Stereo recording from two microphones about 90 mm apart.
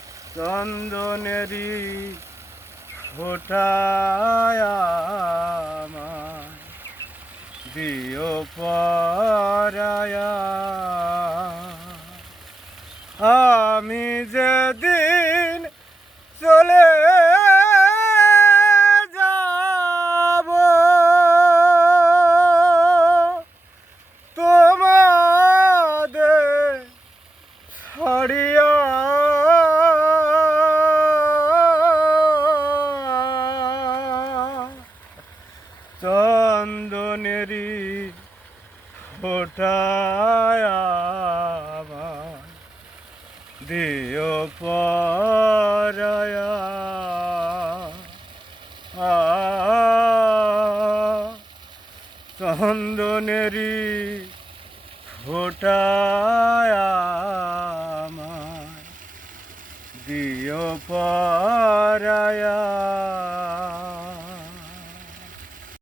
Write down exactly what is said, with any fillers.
চন্দনেরি ফোঁটায় আমায় দিও পরায়া। আমি যেদিন চলে যাব তোমাদের ছাড়িয়া, চন্দনেরি ফোঁটায় আমায় দিও পরায়া। চন্দনেরি ফোঁটায় আমায় দিও পরায়া।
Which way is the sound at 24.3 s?
30° right (ahead or behind).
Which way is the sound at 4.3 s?
15° left (ahead or behind).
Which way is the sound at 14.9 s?
25° left (ahead or behind).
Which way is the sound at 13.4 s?
25° left (ahead or behind).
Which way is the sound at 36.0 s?
40° left (ahead or behind).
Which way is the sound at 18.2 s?
30° left (ahead or behind).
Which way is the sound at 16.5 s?
30° left (ahead or behind).